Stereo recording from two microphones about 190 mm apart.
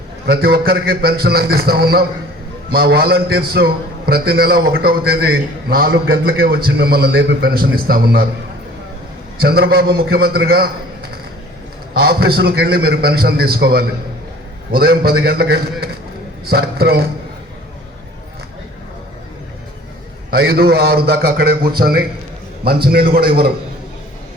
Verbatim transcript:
ప్రతి ఒక్కరికి పెన్షన్ అందిస్తూ ఉన్నాం. మా వాలంటీర్స్ ప్రతి నెల ఒకటవ తేదీ నాలుగు గంటలకే వచ్చి మిమ్మల్ని లేపి పెన్షన్ ఇస్తూ ఉన్నారు. చంద్రబాబు ముఖ్యమంత్రిగా ఆఫీసులకు వెళ్ళి మీరు పెన్షన్ తీసుకోవాలి. ఉదయం పది గంటలకు వెళ్తే సాయంత్రం ఐదు ఆరు దాకా అక్కడే కూర్చొని మంచినీళ్ళు కూడా ఇవ్వరు.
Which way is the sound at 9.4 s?
55° right (ahead or behind).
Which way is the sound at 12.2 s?
55° right (ahead or behind).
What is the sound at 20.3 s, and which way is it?
A man's voice, 55° right (ahead or behind).